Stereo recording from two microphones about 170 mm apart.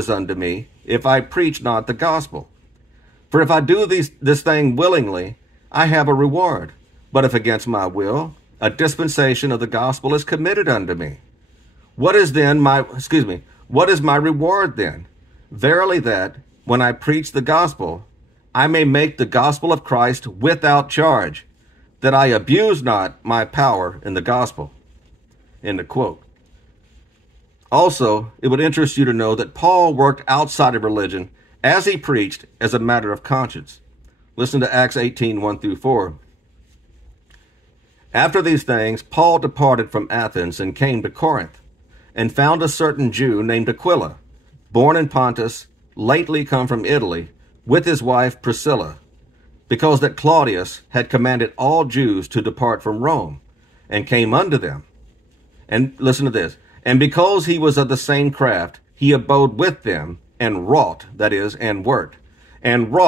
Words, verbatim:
unto me if I preach not the gospel. For if I do these, this thing willingly, I have a reward. But if against my will, a dispensation of the gospel is committed unto me. What is then my, excuse me, what is my reward then? Verily that, when I preach the gospel, I may make the gospel of Christ without charge, that I abuse not my power in the gospel. End of quote. Also, it would interest you to know that Paul worked outside of religion as he preached as a matter of conscience. Listen to Acts eighteen, one through four. After these things, Paul departed from Athens and came to Corinth, and found a certain Jew named Aquila, born in Pontus, lately come from Italy, with his wife Priscilla, because that Claudius had commanded all Jews to depart from Rome, and came unto them. And listen to this. And because he was of the same craft, he abode with them, and wrought, that is, and worked, and wrought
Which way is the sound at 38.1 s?
15° right (ahead or behind).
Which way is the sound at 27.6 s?
15° right (ahead or behind).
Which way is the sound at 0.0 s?
15° right (ahead or behind).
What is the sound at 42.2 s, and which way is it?
Speech, 20° right (ahead or behind).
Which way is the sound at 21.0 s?
15° right (ahead or behind).